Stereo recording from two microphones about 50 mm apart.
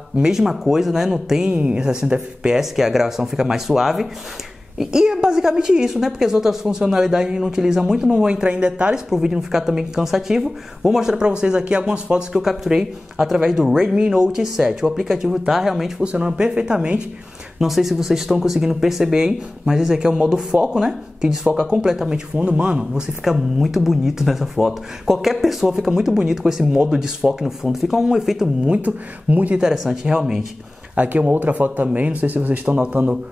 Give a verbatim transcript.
mesma coisa, né? Não tem sessenta F P S, que a gravação fica mais suave. E, e é basicamente isso, né? Porque as outras funcionalidades a gente não utiliza muito, não vou entrar em detalhes para o vídeo não ficar também cansativo. Vou mostrar para vocês aqui algumas fotos que eu capturei através do Redmi Note sete. O aplicativo está realmente funcionando perfeitamente. Não sei se vocês estão conseguindo perceber aí, mas esse aqui é o modo foco, né? Que desfoca completamente o fundo. Mano, você fica muito bonito nessa foto. Qualquer pessoa fica muito bonito com esse modo desfoque no fundo. Fica um efeito muito, muito interessante, realmente. Aqui é uma outra foto também, não sei se vocês estão notando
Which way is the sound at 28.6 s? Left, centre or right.
Right.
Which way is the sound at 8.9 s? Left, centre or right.
Centre.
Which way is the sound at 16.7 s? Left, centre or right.
Centre.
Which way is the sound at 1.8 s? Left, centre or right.
Centre.